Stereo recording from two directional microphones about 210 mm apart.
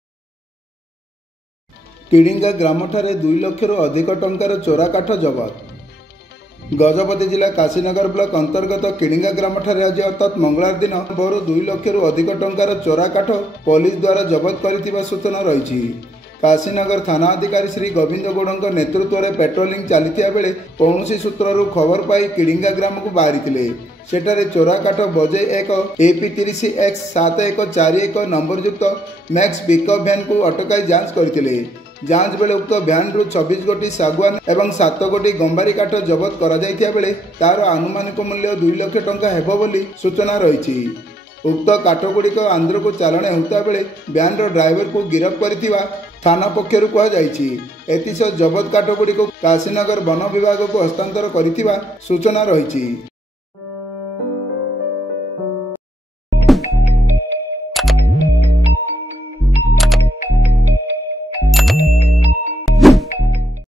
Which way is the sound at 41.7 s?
30° left (ahead or behind).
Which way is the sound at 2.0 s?
30° left (ahead or behind).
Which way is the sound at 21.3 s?
30° left (ahead or behind).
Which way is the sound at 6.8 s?
30° left (ahead or behind).